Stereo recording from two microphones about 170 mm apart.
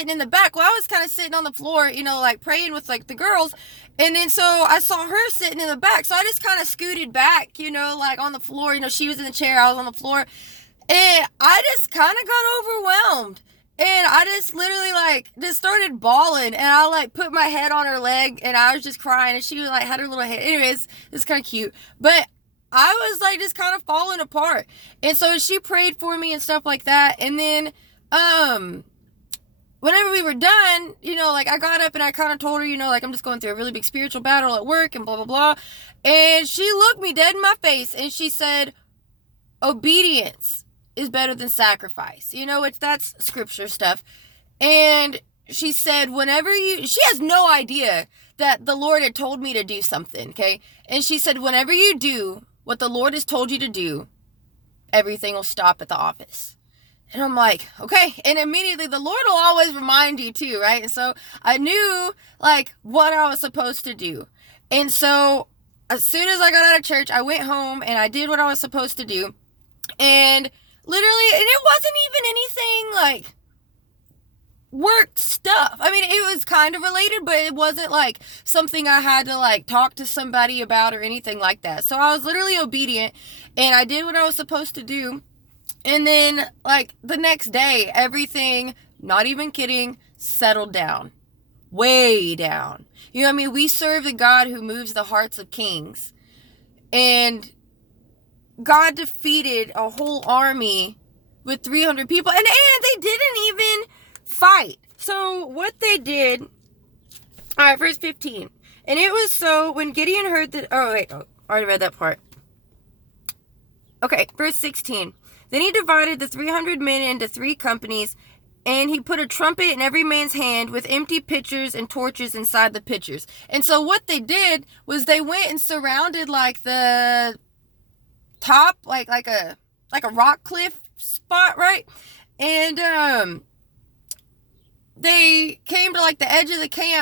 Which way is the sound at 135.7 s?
20° right (ahead or behind).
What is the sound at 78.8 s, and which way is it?
Speech, 25° right (ahead or behind).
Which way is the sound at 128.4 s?
20° right (ahead or behind).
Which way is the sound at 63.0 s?
20° right (ahead or behind).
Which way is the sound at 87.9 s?
20° right (ahead or behind).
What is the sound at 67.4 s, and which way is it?
Speech, 25° right (ahead or behind).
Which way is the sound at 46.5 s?
25° right (ahead or behind).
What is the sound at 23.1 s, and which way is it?
Speech, 20° right (ahead or behind).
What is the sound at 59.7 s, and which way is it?
Speech, 25° right (ahead or behind).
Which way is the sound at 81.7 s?
25° right (ahead or behind).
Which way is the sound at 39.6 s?
25° right (ahead or behind).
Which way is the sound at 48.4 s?
25° right (ahead or behind).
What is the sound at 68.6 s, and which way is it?
Speech, 25° right (ahead or behind).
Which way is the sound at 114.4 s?
15° right (ahead or behind).